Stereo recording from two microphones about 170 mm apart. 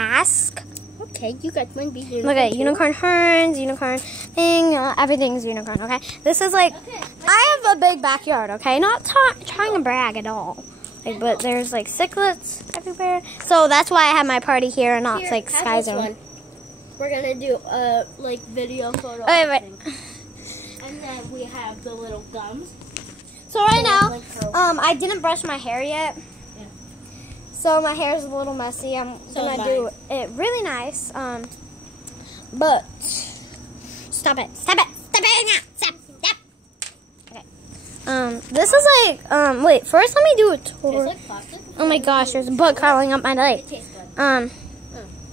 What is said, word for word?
Ask. Okay, you got one big unicorn. Look at unicorn horns, unicorn thing, uh, everything's unicorn, okay? This is like, okay, I have a big backyard, okay? Not ta trying to brag at all. Like, but there's like cichlids everywhere. So that's why I have my party here and not here, like Sky Zone. We're gonna do a like video photo. Okay, right. And then we have the little gums. So right now, um, I didn't brush my hair yet. Yeah. So my hair is a little messy. I'm so gonna nice. do it really nice. Um, but stop it! Stop it! Stop it! Stop! Stop! Okay. Um, this is like um. Wait, first let me do a tour. Like oh my gosh, there's a bug crawling up my leg. Um.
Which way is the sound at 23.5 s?
Centre (ahead or behind).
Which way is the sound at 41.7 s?
30° right (ahead or behind).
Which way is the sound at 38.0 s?
5° right (ahead or behind).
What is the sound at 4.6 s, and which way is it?
Speech, 20° left (ahead or behind).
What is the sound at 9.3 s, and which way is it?
A woman's voice, centre (ahead or behind).